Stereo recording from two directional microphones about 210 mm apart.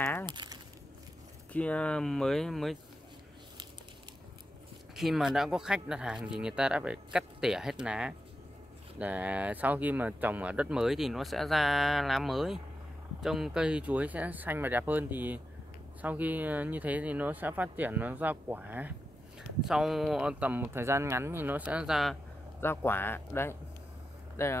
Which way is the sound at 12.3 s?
Centre (ahead or behind).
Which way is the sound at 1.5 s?
5° left (ahead or behind).